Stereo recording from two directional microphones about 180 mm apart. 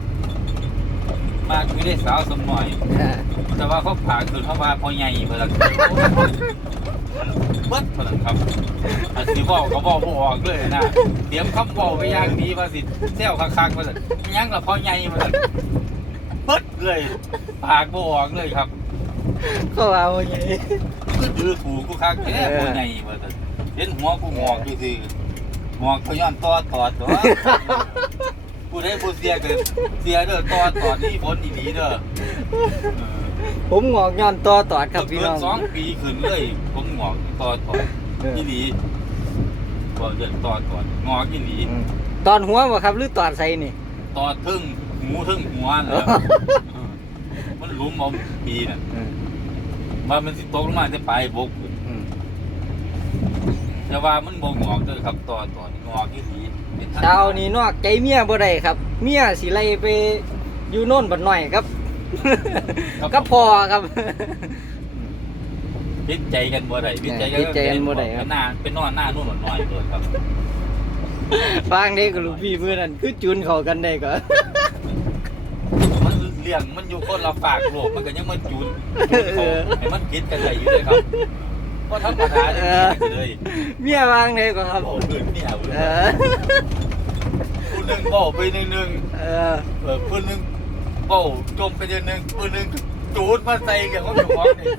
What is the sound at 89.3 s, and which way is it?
Speech, 15° right (ahead or behind).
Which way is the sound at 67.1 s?
20° right (ahead or behind).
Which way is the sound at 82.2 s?
15° right (ahead or behind).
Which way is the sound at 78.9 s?
20° right (ahead or behind).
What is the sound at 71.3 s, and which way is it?
Speech, 25° right (ahead or behind).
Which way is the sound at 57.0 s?
25° right (ahead or behind).